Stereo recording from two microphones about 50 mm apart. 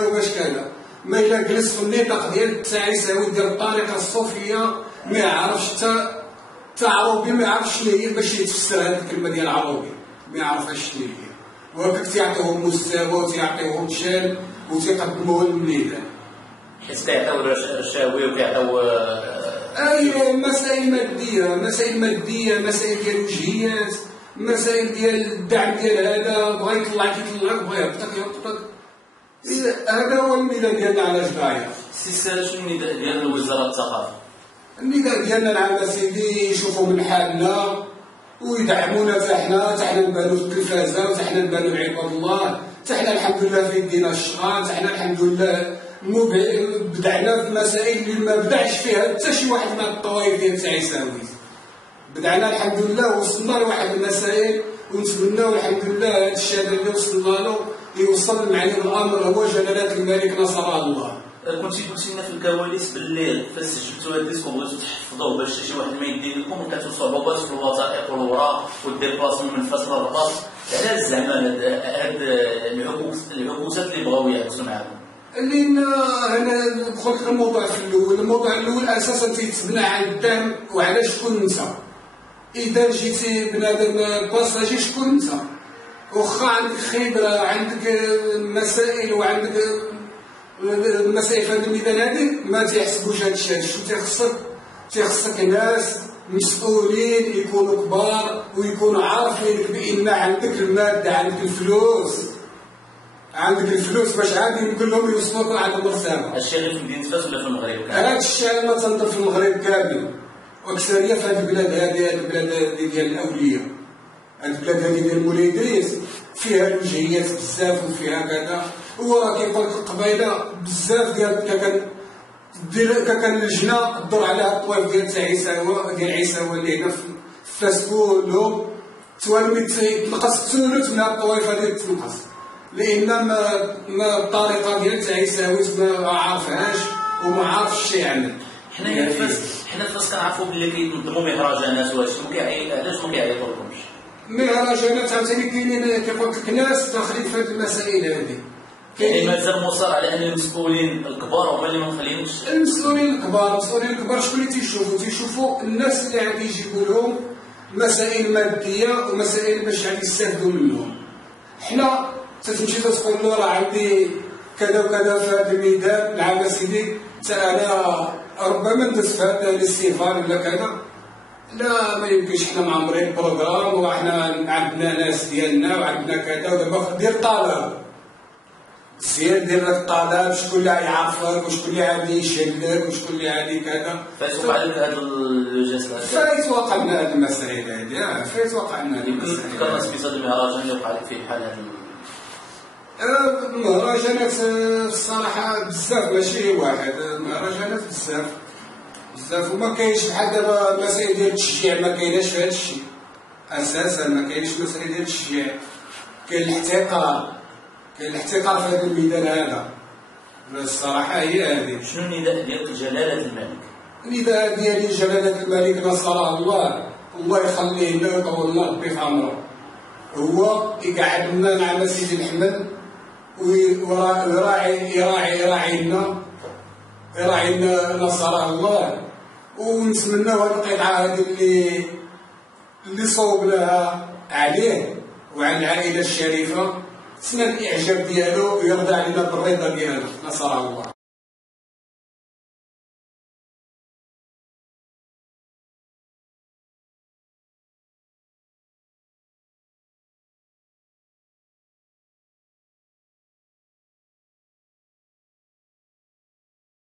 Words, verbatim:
واش كان ما الا جلس في النطاق ديال التعيساوي ديال الطريقه الصوفيه ما يعرفش حتى حتى عروبي ما يعرفش شنو هي باش يتفسر هذه الكلمه ديال عروبي ما يعرفهاش شنو هي وهكاك تيعطيوهم مستوى وتيعطيوهم شان وتيقدموه للميدان حيت كيعطيو رشاوي وكيعطيو اي مسائل ماديه مسائل ماديه مسائل ديال وجهيات مسائل ديال الدعم ديال هذا بغا يطلعك يطلعك بغا يهبطك يهبطك هذا هو النداء ديالنا على جدعيه. سي سالا شنو النداء ديال وزاره الثقافه؟ النداء ديالنا العام سيدي يشوفوا من حالنا ويدعمونا حتى حنا حتى حنا نبانو في التلفازه وحتى حنا نبانو لعباد الله حتى حنا الحمد لله في يدينا الشغال حتى حنا الحمد لله بدعنا في مسائل اللي ما بدعش فيها حتى شي واحد من الطوائف ديال التعيساوي. بدعنا الحمد لله وصلنا لواحد المسائل ونتمناو الحمد لله هذا الشهاده اللي وصلنا له يوصل المعالي الامر هو جلاله الملك نصر الله. كنتي قلتي لنا في الكواليس باللي فاش سجلتوا هذا الديسك وبغيتوا تحفظوه باش شي واحد ما يدير لكم وكانت صعوبات في الوثائق والوراق والديبلاسمون من فتره لفتره، علاش زعما هاد العكوسات اللي بغاو يعكسوا معاكم؟ لان انا دخلت الموضوع في الاول، الموضوع الاول اساسا تيتبنى على الدعم وعلى شكون انت. اذا جيتي بنادم باساجي شكون انت؟ واخا عندك خبره عندك مسائل وعندك المسائل في هذا الميدان هذه ما تيحسبوش هذا الشيء. شو تيخصك؟ تيخصك ناس مسؤولين يكونوا كبار ويكونوا عارفينك بان عندك الماده عندك الفلوس عندك الفلوس باش عاد يمكن لهم يوصلوك لهاد المرتبه. هادشي غير في مدينه فاس ولا في المغرب كامل؟ هاد الشيء انا تنظر في المغرب كامل واكثريه في هاد البلاد هذه هاد البلاد هذه ديال الاولياء. هاد البلاد هذه ديال مولي ادريس فيها الوجهيات بزاف وفيها كذا. هو راه كيقول لك قبيله بزاف ديال كان دير كان اللجنه تدور على هاد الطوائف ديال عيساوه ديال عيساوه اللي هنا في فاس كلهم توالمي تنقص الثلث من هاد الطوائف هذه تنقص لان ما ما الطريقه ديال التعيساوي ما عارفهاش وما عارفش شي يعمل. حنايا فاس حنا فاس كنعرفوا بلي كينظموا مهرجانات وهادشي علاش ما كيعيطوا لكمش؟ مهرجانات عاوتاني كاينين كيقول لك ناس داخلين في هاد المسائل هذه. يعني مازال مصر على ان المسؤولين الكبار هما اللي ما مخليينش. المسؤولين الكبار المسؤولين الكبار شكون اللي تيشوفوا؟ تيشوفوا الناس اللي غادي يجيبوا لهم مسائل ماديه ومسائل باش غادي يستافدوا منهم. حنا تتمشي تقول له راه عندي كذا وكذا في هذا الميدان العام سيدي حتى انا ربما ندز في هذا الاستيفار ولا كذا. لا ما يمكنش، حنا معمرين بروغرام وحنا عندنا ناس ديالنا وعندنا كذا ودابا دير طلب سير دير لك الطلب شكون اللي غيعرفك وشكون اللي غادي يشهد لك وشكون اللي غادي كذا. فايت وقع لك هذا الجلسه؟ فايت وقع لنا هذه المسائل هذه فايت وقع لنا هذه المسائل. يمكن تذكر سبيسه المهرجان اللي وقع لك في حال هذا المهرجانات الصراحه بزاف ماشي واحد، المهرجانات بزاف بزاف وما كاينش بحال دابا المسائل ديال التشجيع ما كايناش في هذا الشيء اساسا. ما كاينش مسائل ديال التشجيع، كاين الاحتقار كاين الاحتقار في هذا الميدان هذا. الصراحه هي هذه. شنو النداء ديالك لجلاله الملك؟ النداء ديالي لجلاله الملك نصره الله الله يخليه لنا ويطول لنا ربي في عمره. هو يقعد لنا مع سيدي الحمد ويراعي يراعي يراعي لنا يراعي لنا نصره الله. ونتمناو هذه القطعه هذه اللي اللي صوبناها عليه وعلى العائله الشريفه سنة الاعجاب ديالو ويرضى علينا بالرضا ديالو نصره الله.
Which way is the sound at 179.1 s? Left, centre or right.
Centre.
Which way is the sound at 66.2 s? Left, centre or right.
Left.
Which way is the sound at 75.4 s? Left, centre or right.
Centre.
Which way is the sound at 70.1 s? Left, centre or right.
Centre.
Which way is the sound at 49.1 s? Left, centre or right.
Centre.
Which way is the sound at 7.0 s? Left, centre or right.
Centre.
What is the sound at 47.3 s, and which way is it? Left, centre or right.
Speech, centre.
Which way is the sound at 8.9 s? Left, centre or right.
Centre.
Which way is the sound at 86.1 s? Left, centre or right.
Centre.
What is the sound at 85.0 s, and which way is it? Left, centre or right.
A man's voice, right.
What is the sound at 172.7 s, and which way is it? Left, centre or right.
A man's voice, centre.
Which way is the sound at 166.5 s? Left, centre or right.
Right.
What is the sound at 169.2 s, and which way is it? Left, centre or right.
A man's voice, right.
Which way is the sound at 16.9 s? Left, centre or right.
Left.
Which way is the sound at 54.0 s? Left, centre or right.
Centre.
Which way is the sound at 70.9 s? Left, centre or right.
Left.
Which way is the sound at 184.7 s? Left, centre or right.
Left.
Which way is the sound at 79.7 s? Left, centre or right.
Left.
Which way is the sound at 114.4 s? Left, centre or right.
Centre.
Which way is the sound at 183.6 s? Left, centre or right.
Centre.